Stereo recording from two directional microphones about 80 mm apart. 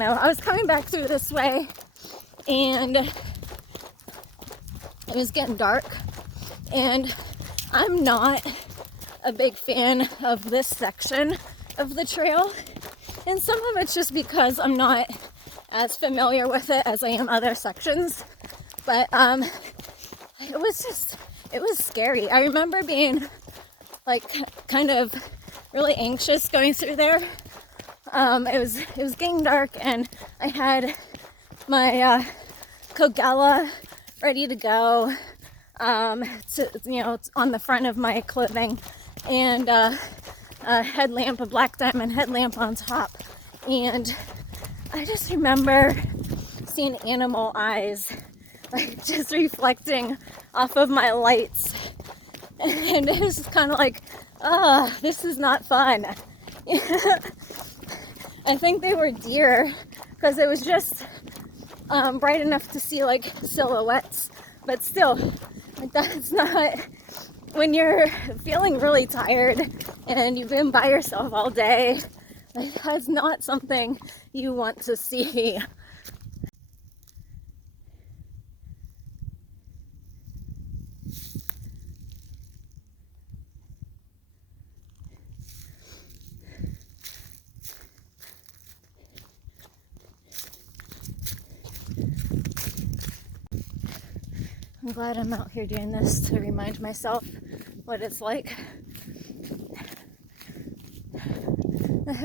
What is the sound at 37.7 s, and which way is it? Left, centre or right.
A woman's voice, left.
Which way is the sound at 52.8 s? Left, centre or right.
Left.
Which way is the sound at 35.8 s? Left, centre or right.
Left.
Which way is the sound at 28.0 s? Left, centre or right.
Left.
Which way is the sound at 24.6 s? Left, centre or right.
Left.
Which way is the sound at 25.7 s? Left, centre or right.
Left.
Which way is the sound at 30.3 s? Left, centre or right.
Left.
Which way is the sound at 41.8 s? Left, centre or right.
Left.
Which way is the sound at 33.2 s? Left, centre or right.
Left.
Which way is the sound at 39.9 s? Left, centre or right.
Left.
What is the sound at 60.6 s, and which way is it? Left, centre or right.
Speech, left.